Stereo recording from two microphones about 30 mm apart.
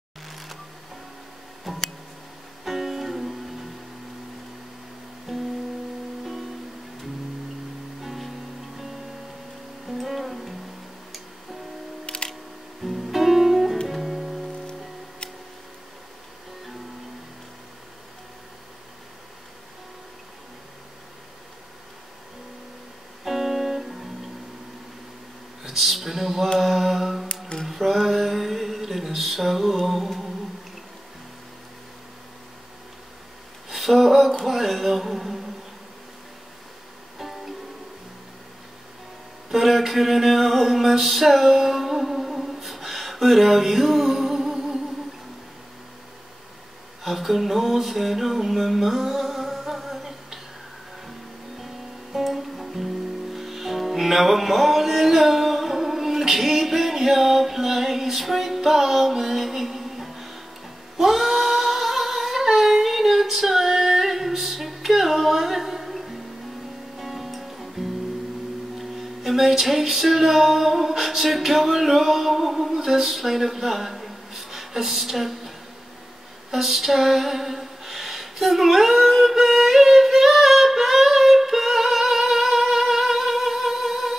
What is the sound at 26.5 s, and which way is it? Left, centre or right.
Mantra, centre.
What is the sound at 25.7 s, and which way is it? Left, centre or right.
Speech, centre.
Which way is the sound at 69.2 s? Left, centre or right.
Centre.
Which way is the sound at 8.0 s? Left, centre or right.
Centre.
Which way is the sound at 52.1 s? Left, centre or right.
Centre.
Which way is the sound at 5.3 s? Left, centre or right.
Centre.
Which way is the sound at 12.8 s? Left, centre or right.
Centre.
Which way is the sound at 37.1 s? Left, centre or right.
Centre.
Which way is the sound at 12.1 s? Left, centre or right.
Left.